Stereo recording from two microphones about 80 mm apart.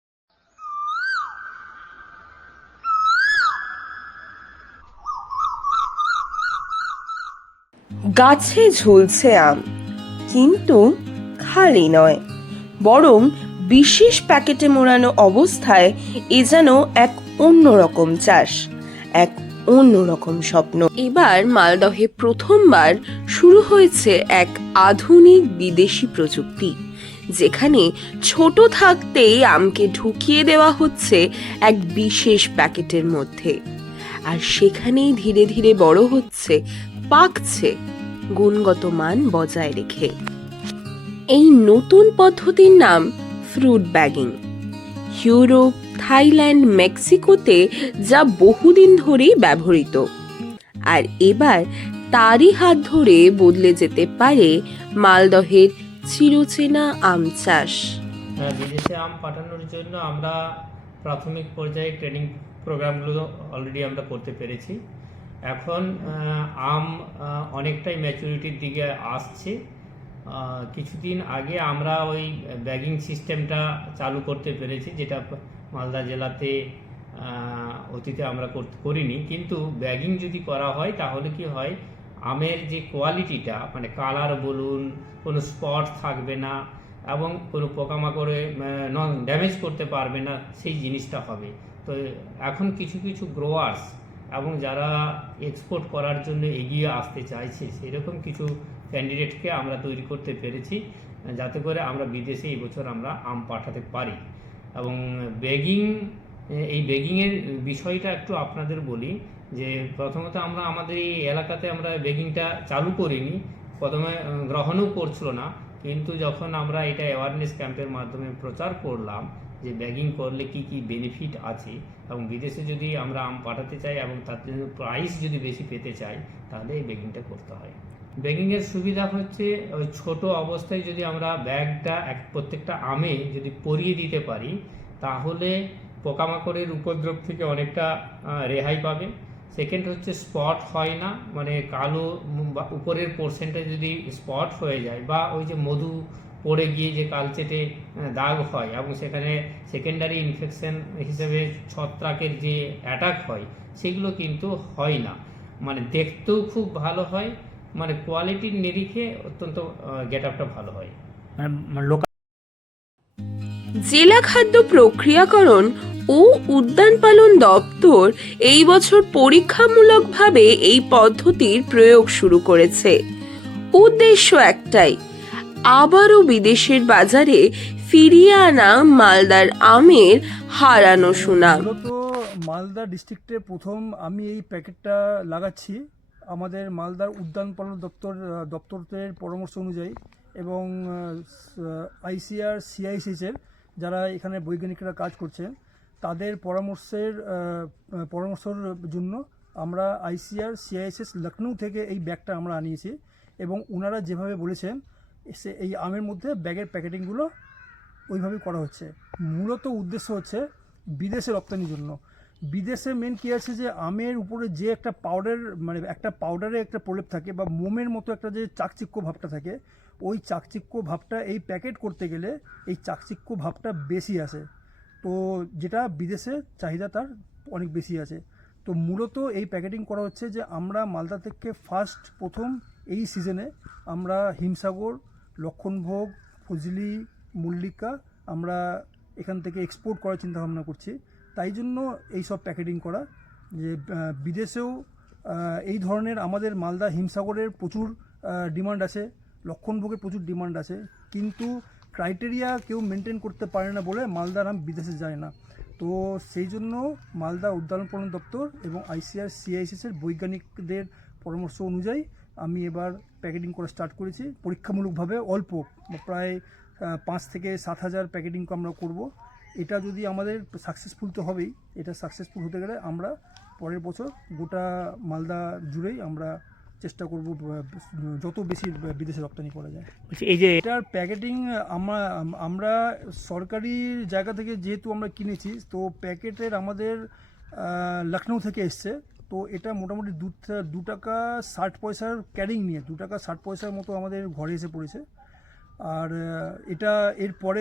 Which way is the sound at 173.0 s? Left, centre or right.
Centre.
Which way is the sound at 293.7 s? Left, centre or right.
Centre.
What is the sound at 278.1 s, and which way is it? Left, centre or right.
Speech, right.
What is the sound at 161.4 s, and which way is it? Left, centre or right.
Speech, centre.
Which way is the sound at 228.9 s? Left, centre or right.
Right.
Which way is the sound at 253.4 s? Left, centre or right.
Right.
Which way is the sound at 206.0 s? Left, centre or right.
Right.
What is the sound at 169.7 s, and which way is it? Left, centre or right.
Speech, centre.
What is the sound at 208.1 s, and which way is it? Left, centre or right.
Speech, right.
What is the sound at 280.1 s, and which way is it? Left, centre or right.
Speech, centre.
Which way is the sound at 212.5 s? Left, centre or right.
Right.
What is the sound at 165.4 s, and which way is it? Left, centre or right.
Speech, centre.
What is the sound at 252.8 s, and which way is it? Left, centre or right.
Speech, centre.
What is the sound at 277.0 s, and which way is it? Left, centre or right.
Speech, centre.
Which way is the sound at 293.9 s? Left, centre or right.
Right.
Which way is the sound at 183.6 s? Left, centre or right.
Right.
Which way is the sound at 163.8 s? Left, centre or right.
Centre.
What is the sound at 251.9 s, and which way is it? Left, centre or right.
Speech, right.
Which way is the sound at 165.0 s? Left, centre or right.
Centre.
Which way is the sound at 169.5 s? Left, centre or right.
Centre.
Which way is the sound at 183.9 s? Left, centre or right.
Right.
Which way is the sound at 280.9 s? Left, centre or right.
Right.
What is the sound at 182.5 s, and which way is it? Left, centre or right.
Speech, right.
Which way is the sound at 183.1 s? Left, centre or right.
Right.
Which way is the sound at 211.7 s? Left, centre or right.
Centre.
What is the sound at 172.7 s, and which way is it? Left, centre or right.
Speech, centre.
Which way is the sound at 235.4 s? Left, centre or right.
Right.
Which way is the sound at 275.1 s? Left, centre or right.
Right.